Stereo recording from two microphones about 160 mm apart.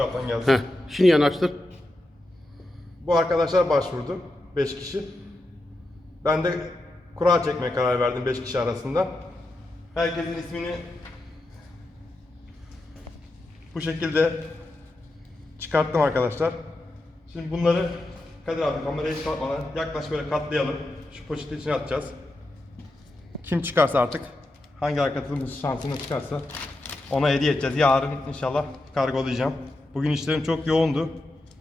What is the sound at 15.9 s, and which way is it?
Speech, 15° right (ahead or behind).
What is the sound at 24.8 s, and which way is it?
A man's voice, centre (ahead or behind).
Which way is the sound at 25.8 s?
25° left (ahead or behind).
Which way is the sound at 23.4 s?
15° right (ahead or behind).